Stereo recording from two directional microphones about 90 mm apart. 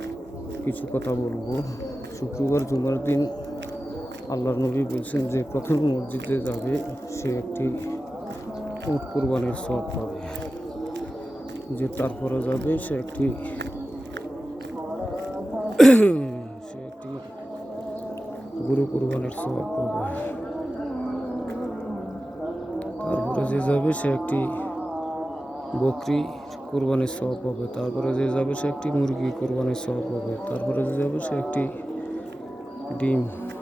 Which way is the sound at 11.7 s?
20° left (ahead or behind).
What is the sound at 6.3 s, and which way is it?
Speech, 20° left (ahead or behind).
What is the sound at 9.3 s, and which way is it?
Speech, 10° left (ahead or behind).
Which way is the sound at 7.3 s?
30° left (ahead or behind).